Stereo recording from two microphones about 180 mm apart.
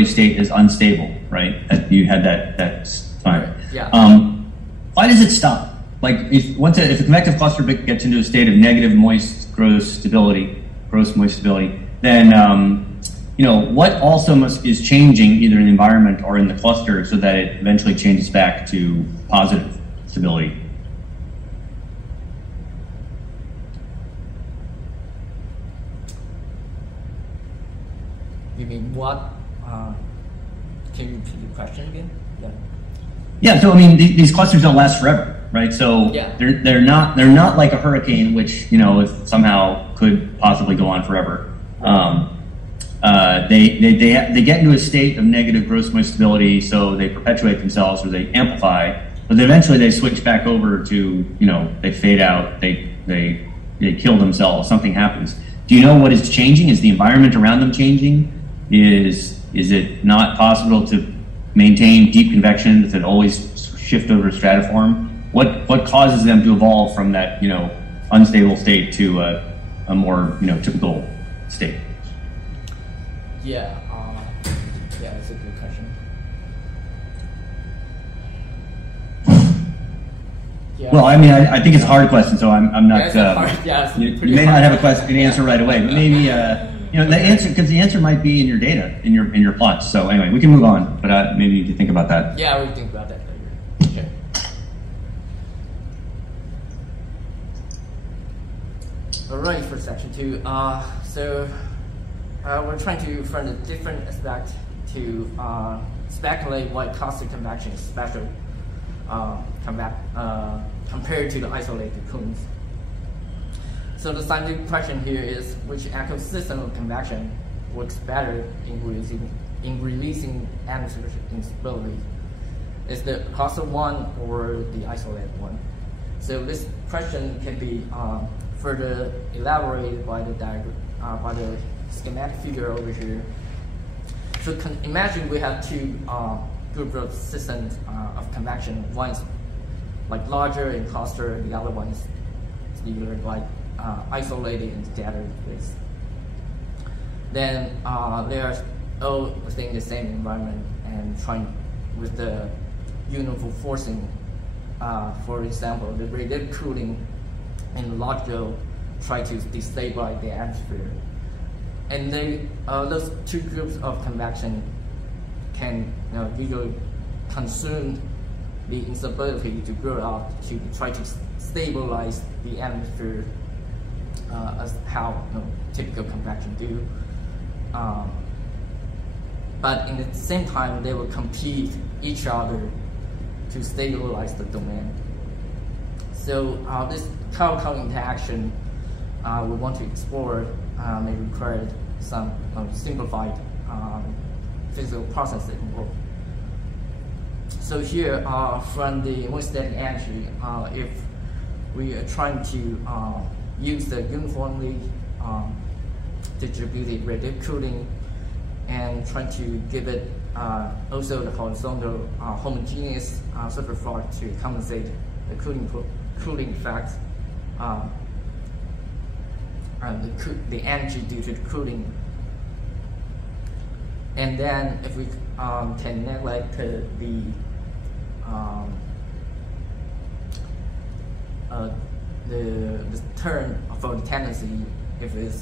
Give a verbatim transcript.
state is unstable, right? That you had that that fire. Yeah. Um, why does it stop? Like if once a, if a convective cluster gets into a state of negative moist gross stability, gross moist stability, then um, you know what also must is changing either in the environment or in the cluster so that it eventually changes back to positive stability. You mean what? Uh, can you repeat the question again? Yeah. Yeah. So I mean, th these clusters don't last forever, right? So yeah. they're they're not they're not like a hurricane, which you know if somehow could possibly go on forever. Um, uh, they they they they get into a state of negative gross moist stability, so they perpetuate themselves or they amplify, but then eventually they switch back over to you know they fade out, they they they kill themselves. Something happens. Do you know what is changing? Is the environment around them changing? Is is it not possible to maintain deep convection that always shift over stratiform? What what causes them to evolve from that you know unstable state to a, a more you know typical state? Yeah, uh, yeah, that's a good question. Yeah. Well, I mean, I, I think it's a hard question, so I'm I'm not. Yeah, uh, hard, yeah, you, you may not have a question an answer right away, but maybe. Uh, You know, the answer, because the answer might be in your data, in your in your plots. So anyway, we can move on, but uh, maybe you can think about that. Yeah, we can think about that later. Okay. All right, for section two. Uh, so uh, we're trying to, from a different aspect, to uh, speculate why cluster convection is special uh, uh, compared to the isolated cones. So the scientific question here is which ecosystem of convection works better in releasing in releasing atmospheric instability? Is the cluster one or the isolated one? So this question can be uh, further elaborated by the diagram uh, by the schematic figure over here. So imagine we have two uh, groups of systems uh, of convection. One is like larger in cluster, the other one is either like Uh, isolated and scattered place. Then uh, they are all within the same environment and trying with the uniform forcing. Uh, for example, the radiative cooling in the large gel try to destabilize the atmosphere. And they, uh, those two groups of convection can you know, usually consume the instability to grow out to try to stabilize the atmosphere. Uh, as how you know, typical convection do, um, but in the same time they will compete each other to stabilize the domain. So uh, this chemical interaction uh, we want to explore uh, may require some uh, simplified um, physical processing involved. So here uh, from the moistatic energy, uh, if we are trying to uh, use the uniformly um, distributed radiative cooling and trying to give it uh, also the horizontal uh, homogeneous uh, superflow to compensate the cooling cooling effect, uh, and the, co the energy due to the cooling. And then if we um, can neglect uh, the um, uh, The, the term for the tendency, if it's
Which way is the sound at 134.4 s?
20° right (ahead or behind).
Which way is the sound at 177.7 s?
25° right (ahead or behind).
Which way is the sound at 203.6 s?
20° right (ahead or behind).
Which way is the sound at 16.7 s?
15° left (ahead or behind).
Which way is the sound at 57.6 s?
10° left (ahead or behind).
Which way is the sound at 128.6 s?
25° right (ahead or behind).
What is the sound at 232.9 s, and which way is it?
A man's voice, 20° right (ahead or behind).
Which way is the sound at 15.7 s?
20° right (ahead or behind).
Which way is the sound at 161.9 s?
20° right (ahead or behind).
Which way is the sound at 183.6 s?
25° right (ahead or behind).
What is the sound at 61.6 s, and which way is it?
Speech, 15° left (ahead or behind).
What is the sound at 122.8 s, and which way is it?
Speech, 20° right (ahead or behind).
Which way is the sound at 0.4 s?
10° right (ahead or behind).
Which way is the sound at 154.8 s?
20° right (ahead or behind).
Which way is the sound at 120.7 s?
25° right (ahead or behind).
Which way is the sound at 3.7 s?
20° right (ahead or behind).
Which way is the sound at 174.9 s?
20° right (ahead or behind).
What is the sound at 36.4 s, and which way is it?
Mantra, 10° left (ahead or behind).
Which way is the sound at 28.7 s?
30° right (ahead or behind).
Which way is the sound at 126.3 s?
20° right (ahead or behind).